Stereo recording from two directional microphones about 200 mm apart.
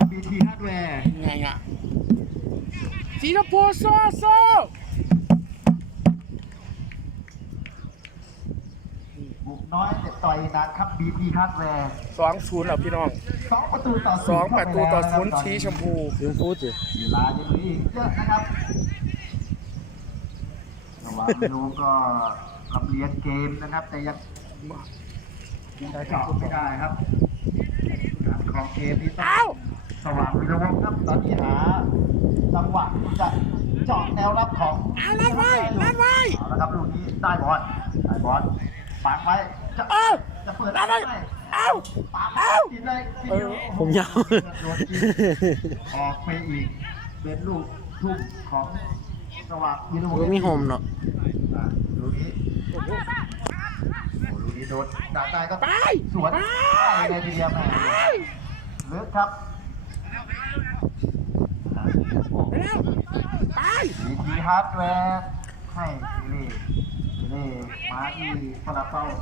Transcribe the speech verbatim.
บี ที Hardware ไงอ่ะสีชมพูโซ่โซ่บุกน้อยเด็ดต่อยนานครับ บี ที Hardware สองศูนย์เอาพี่น้องสองประตูต่อสองประตูต่อศูนย์สีชมพูสีชมพูจิเวลายังมีเยอะนะครับระหว่างดูก็ลำเลียงเกมนะครับแต่ยังได้จับไม่ได้ครับการครองเกมนี้ต้องสว่างวิรวงศ์ครับตอนนี้หาจังหวะจะเจาะแนวรับของลัดไว้ลัดไว้แล้วครับลูกนี้ได้บอลได้บอลปักไว้จะเออจะเปิดลัดไว้เอ้าเอ้าผมยาวออกไปอีกเป็นลูกทุ่มของสว่างวิรวงศ์มีโฮมเนาะลูกนี้ลูกนี้โดนดักได้ก็สวนได้ทีเดียวแม่เลือกครับบี ที Hardwareให้ซีรีส์ซีรีส์มาที่สลับเป้า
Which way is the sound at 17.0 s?
55° left (ahead or behind).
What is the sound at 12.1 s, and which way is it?
Speech, 15° left (ahead or behind).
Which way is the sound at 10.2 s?
60° left (ahead or behind).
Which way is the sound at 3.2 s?
50° right (ahead or behind).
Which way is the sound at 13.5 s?
60° left (ahead or behind).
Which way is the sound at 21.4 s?
15° left (ahead or behind).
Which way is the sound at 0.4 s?
55° left (ahead or behind).